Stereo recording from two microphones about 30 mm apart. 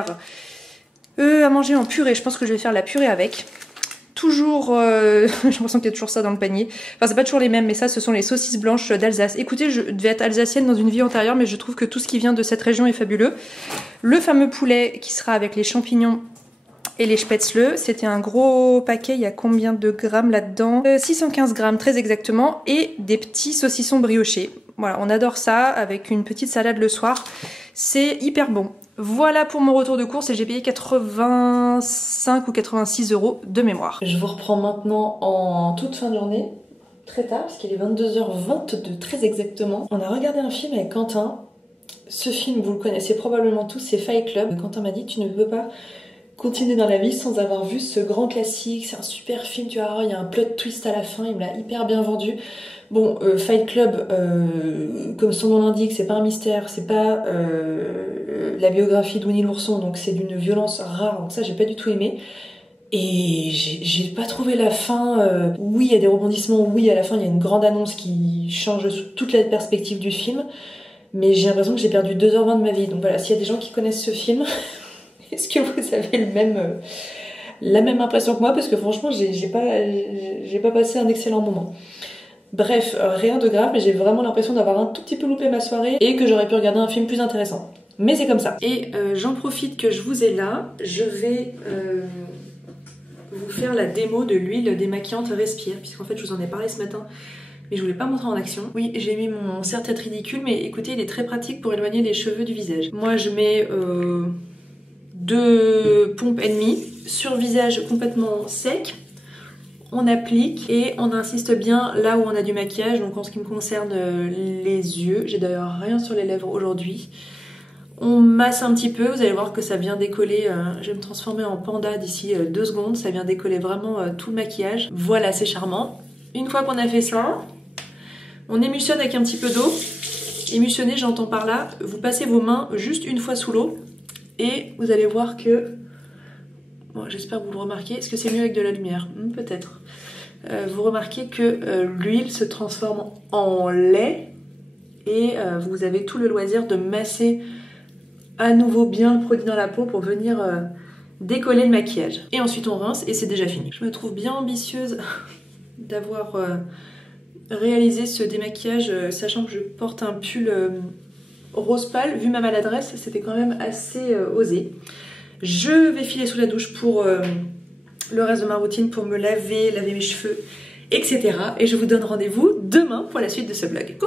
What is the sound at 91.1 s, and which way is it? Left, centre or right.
Speech, left.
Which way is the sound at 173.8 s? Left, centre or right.
Centre.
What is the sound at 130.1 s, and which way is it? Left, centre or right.
Water tap, centre.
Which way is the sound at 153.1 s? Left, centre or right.
Centre.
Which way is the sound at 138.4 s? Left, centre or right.
Centre.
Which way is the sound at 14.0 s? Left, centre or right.
Centre.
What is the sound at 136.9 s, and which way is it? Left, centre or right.
Speech, centre.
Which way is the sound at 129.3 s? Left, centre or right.
Centre.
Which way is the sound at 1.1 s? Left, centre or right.
Centre.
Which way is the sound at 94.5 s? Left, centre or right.
Centre.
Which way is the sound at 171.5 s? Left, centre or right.
Centre.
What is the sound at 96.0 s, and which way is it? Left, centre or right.
Speech, centre.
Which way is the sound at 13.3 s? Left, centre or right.
Centre.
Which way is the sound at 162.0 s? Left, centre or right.
Centre.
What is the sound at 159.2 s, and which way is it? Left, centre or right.
Speech, centre.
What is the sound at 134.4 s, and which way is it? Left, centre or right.
Speech, centre.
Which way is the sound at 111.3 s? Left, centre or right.
Centre.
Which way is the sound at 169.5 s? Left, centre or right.
Centre.